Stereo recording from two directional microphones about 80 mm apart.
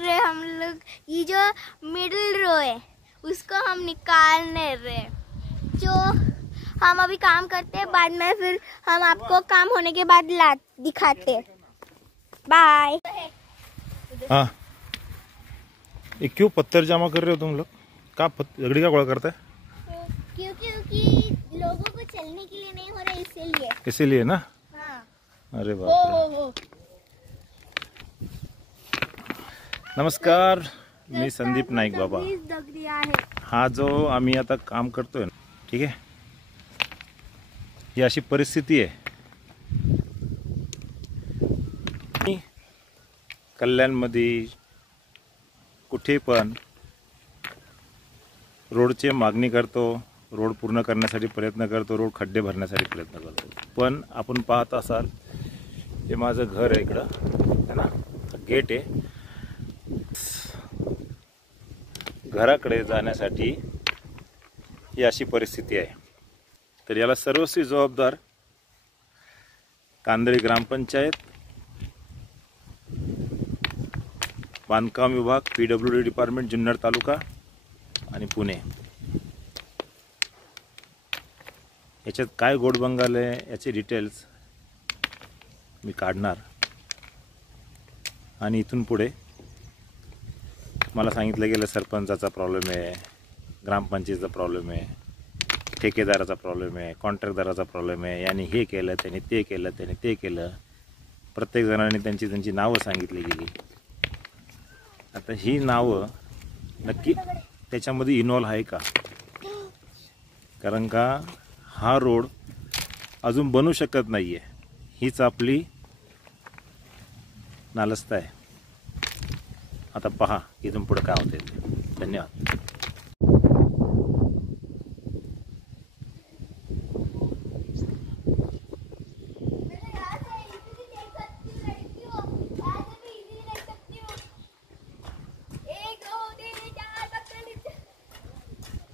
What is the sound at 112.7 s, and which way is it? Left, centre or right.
Crumpling, centre.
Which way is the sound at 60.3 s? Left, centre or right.
Centre.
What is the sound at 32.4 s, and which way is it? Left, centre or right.
A child's voice, right.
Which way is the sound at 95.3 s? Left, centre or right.
Left.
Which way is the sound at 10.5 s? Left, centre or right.
Left.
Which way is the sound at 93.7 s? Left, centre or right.
Centre.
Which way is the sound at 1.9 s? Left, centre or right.
Left.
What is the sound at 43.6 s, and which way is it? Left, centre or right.
Speech, centre.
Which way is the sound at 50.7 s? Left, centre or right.
Centre.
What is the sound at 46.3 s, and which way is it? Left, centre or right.
Speech, left.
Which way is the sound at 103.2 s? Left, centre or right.
Left.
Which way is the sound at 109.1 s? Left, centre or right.
Left.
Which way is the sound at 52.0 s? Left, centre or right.
Centre.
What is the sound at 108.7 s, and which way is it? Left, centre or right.
Speech, left.